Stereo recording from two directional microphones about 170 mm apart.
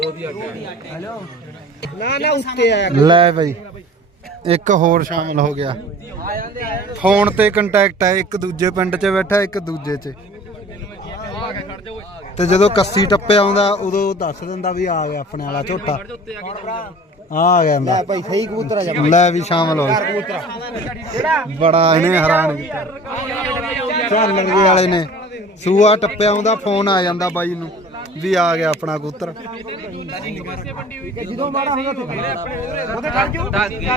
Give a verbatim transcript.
ਨਾ ਨਾ ਉੱਤੇ ਆਇਆ ਲੈ ਬਾਈ ਇੱਕ ਹੋਰ ਸ਼ਾਮਲ ਹੋ ਗਿਆ ਫੋਨ ਤੇ ਕੰਟੈਕਟ ਹੈ ਇੱਕ ਦੂਜੇ ਪਿੰਡ 'ਚ ਬੈਠਾ ਇੱਕ ਦੂਜੇ 'ਚ ਤੇ ਜਦੋਂ ਕੱਸੀ ਟੱਪੇ ਆਉਂਦਾ ਉਦੋਂ ਦੱਸ ਦਿੰਦਾ ਵੀ ਆ ਗਿਆ ਆਪਣੇ ਵਾਲਾ ਝੋਟਾ ਆ ਗਿਆ ਲੈ ਭਾਈ ਸਹੀ ਕਬੂਤਰ ਆ ਜਾ ਲੈ ਵੀ ਸ਼ਾਮਲ ਹੋ ਬੜਾ ਇਹਨੇ ਹੈਰਾਨ ਕੀਤਾ ਝਾਲਣਗੇ ਵਾਲੇ ਨੇ ਸੂਆ ਟੱਪਿਆ ਆਉਂਦਾ ਫੋਨ ਆ ਜਾਂਦਾ ਬਾਈ ਨੂੰ ਵੀ ਆ ਗਿਆ ਆਪਣਾ ਕਬੂਤਰ ਜਦੋਂ ਮਾੜਾ ਹੁੰਦਾ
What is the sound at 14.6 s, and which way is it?
Speech, 70° left (ahead or behind).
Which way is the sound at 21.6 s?
35° right (ahead or behind).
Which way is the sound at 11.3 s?
30° left (ahead or behind).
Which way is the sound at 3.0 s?
30° right (ahead or behind).